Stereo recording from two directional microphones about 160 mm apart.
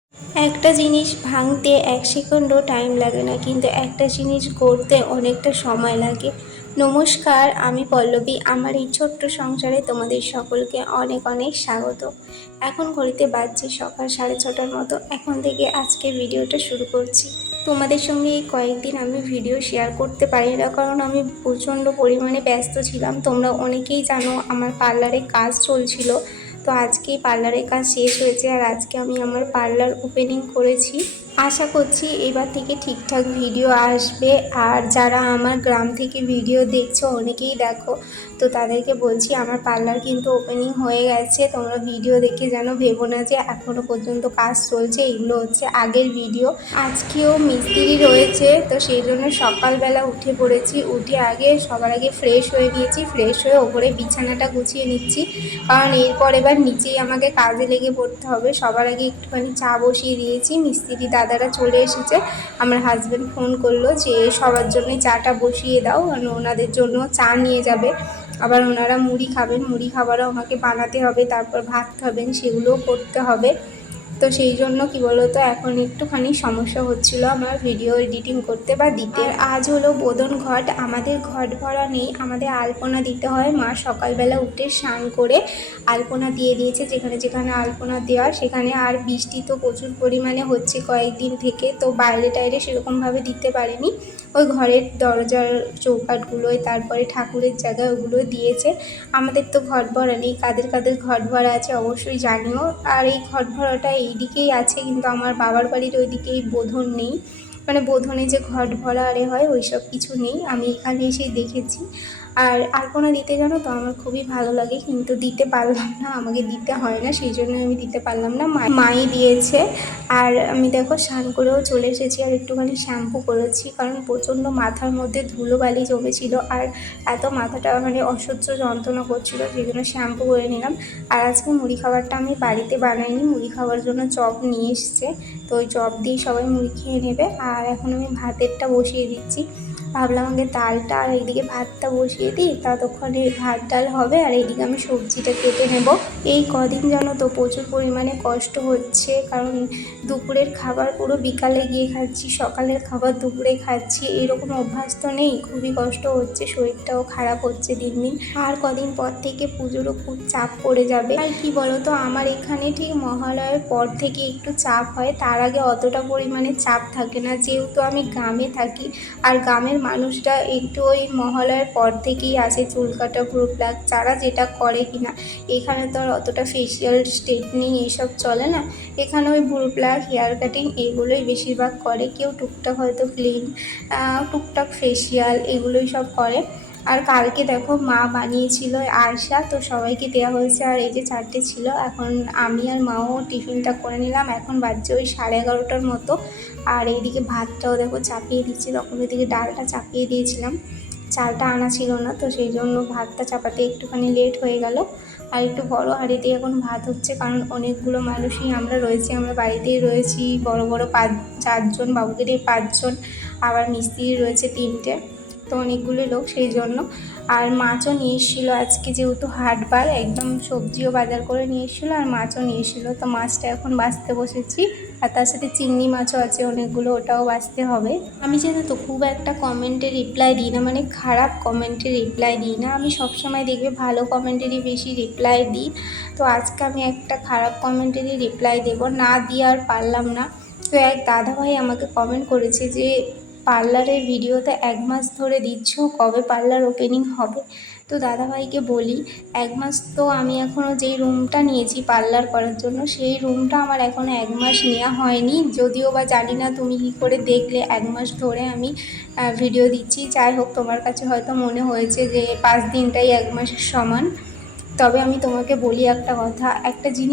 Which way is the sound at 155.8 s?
15° left (ahead or behind).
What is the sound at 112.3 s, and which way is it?
A woman's voice, 20° left (ahead or behind).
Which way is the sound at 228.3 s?
30° left (ahead or behind).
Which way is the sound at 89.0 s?
20° left (ahead or behind).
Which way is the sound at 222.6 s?
15° left (ahead or behind).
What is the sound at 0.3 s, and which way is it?
A woman's voice, 40° left (ahead or behind).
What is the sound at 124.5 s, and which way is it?
A woman's voice, 15° left (ahead or behind).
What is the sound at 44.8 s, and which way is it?
A woman's voice, 20° left (ahead or behind).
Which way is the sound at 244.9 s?
25° left (ahead or behind).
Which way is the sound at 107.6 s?
15° left (ahead or behind).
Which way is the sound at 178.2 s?
20° left (ahead or behind).